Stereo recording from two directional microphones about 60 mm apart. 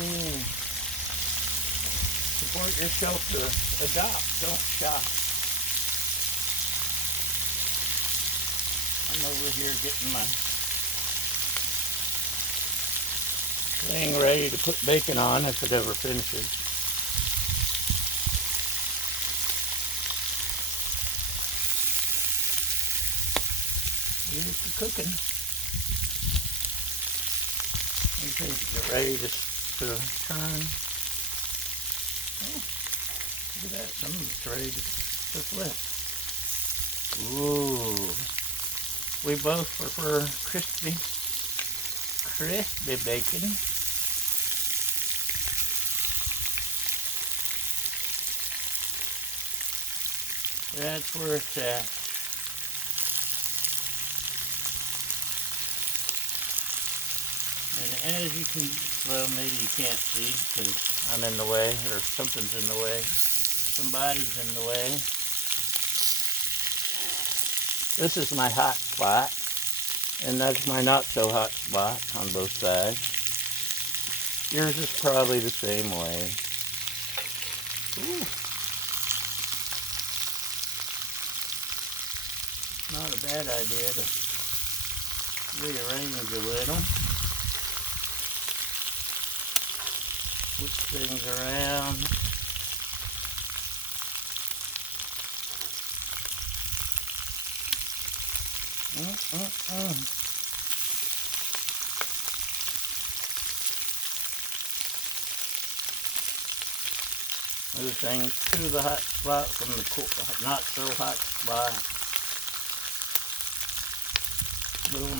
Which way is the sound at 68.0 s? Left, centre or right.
Left.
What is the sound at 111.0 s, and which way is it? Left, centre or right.
Frying, centre.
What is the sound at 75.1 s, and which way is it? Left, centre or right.
Speech, left.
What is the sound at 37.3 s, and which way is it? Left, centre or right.
Speech, centre.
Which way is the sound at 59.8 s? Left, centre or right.
Right.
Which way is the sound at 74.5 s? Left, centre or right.
Left.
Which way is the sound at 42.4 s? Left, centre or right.
Centre.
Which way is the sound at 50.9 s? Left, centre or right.
Centre.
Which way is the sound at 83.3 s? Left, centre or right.
Centre.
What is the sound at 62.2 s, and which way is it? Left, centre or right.
Frying, right.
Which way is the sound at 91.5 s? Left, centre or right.
Left.